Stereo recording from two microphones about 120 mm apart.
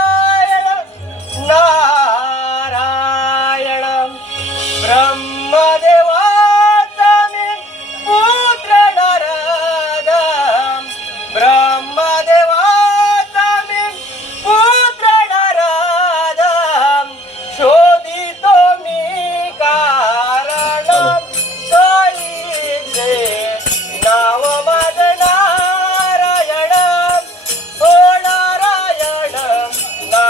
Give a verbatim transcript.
नारायण ब्रह्मदेवाचा मी पुत्र नारद ब्रह्मदेवाचा मी पुत्र नारद शोधितो मी कारण सोयीचे नाव माझे नारायण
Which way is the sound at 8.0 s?
75° left (ahead or behind).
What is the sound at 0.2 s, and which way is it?
Music, 55° left (ahead or behind).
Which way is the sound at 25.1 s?
80° left.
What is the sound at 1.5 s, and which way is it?
Singing, 60° left (ahead or behind).